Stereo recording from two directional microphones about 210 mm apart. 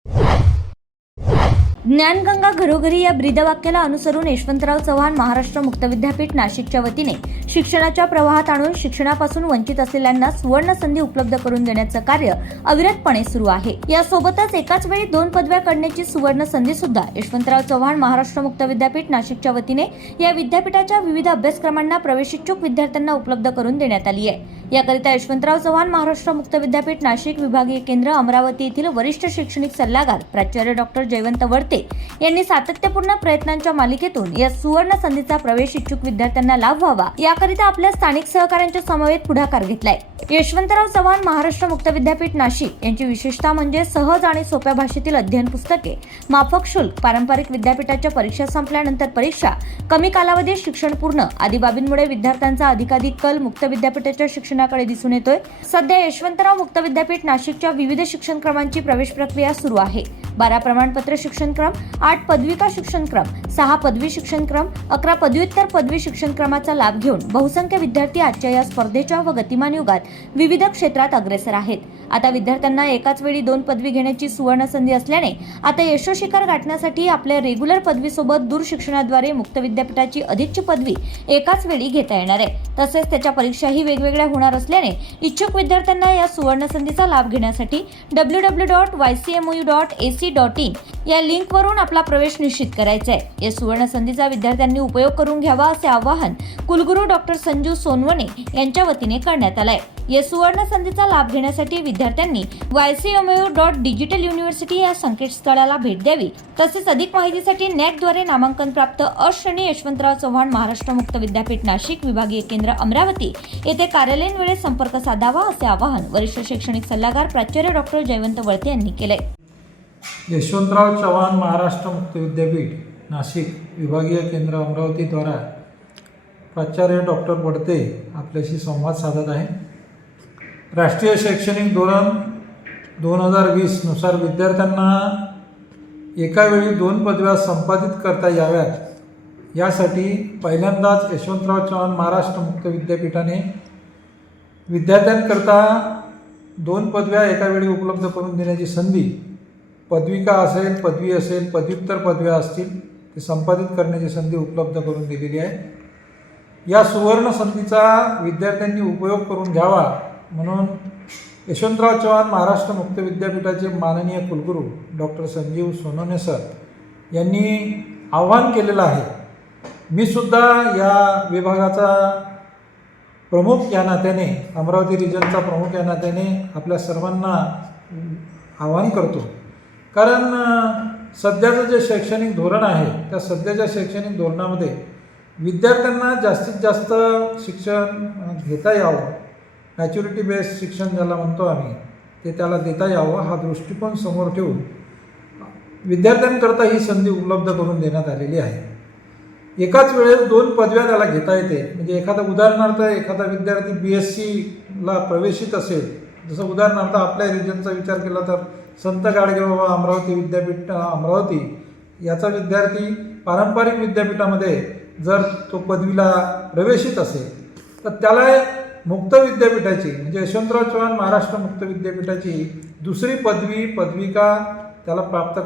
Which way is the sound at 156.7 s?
5° right (ahead or behind).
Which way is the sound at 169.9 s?
5° right (ahead or behind).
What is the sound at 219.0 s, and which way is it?
A man's voice, 5° right (ahead or behind).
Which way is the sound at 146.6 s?
5° right (ahead or behind).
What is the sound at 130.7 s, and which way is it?
A man's voice, centre (ahead or behind).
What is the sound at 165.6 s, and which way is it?
Speech, 5° right (ahead or behind).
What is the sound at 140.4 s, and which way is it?
A man's voice, 5° right (ahead or behind).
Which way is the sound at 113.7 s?
25° right (ahead or behind).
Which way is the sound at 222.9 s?
5° right (ahead or behind).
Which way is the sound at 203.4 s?
5° right (ahead or behind).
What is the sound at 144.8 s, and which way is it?
A man's voice, 5° right (ahead or behind).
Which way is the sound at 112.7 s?
25° right (ahead or behind).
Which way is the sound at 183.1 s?
5° right (ahead or behind).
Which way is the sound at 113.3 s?
Centre (ahead or behind).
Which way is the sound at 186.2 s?
5° right (ahead or behind).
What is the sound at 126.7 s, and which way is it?
A man's voice, 5° right (ahead or behind).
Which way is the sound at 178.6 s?
5° right (ahead or behind).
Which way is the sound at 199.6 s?
5° right (ahead or behind).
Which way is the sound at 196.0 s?
5° right (ahead or behind).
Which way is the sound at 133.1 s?
5° right (ahead or behind).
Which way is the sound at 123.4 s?
5° right (ahead or behind).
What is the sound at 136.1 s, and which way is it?
A man's voice, 5° right (ahead or behind).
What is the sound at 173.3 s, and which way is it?
Speech, centre (ahead or behind).